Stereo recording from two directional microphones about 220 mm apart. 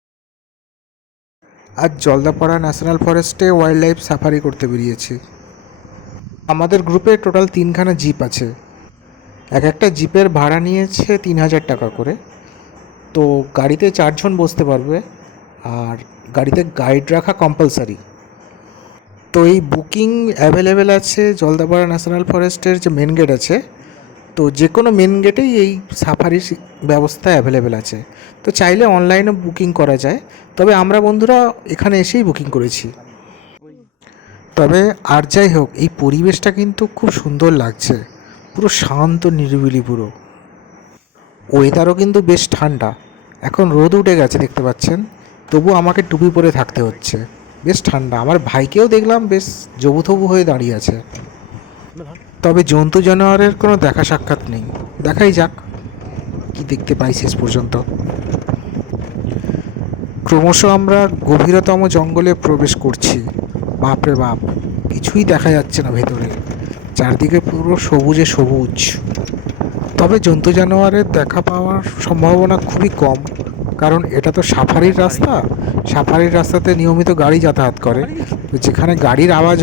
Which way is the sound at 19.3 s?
50° left (ahead or behind).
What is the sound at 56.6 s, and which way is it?
A man's voice, 40° left (ahead or behind).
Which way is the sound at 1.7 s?
45° left (ahead or behind).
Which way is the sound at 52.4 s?
45° left (ahead or behind).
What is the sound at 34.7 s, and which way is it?
Speech, 45° left (ahead or behind).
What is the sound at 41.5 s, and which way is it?
A man's voice, 45° left (ahead or behind).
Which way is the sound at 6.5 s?
45° left (ahead or behind).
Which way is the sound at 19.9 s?
45° left (ahead or behind).